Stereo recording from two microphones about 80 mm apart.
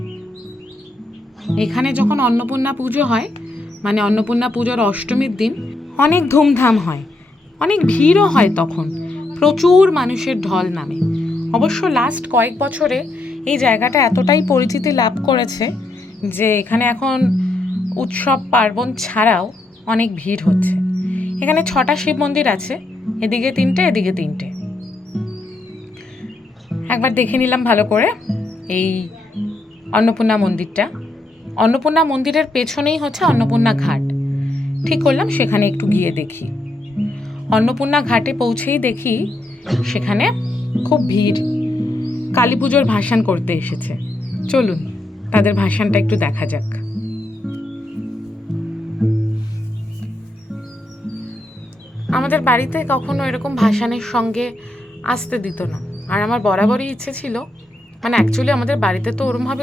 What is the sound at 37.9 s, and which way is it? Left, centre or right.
A woman's voice, centre.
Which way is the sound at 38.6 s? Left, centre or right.
Left.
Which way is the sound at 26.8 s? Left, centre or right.
Left.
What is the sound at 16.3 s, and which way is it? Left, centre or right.
Speech, left.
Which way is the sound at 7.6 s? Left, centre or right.
Centre.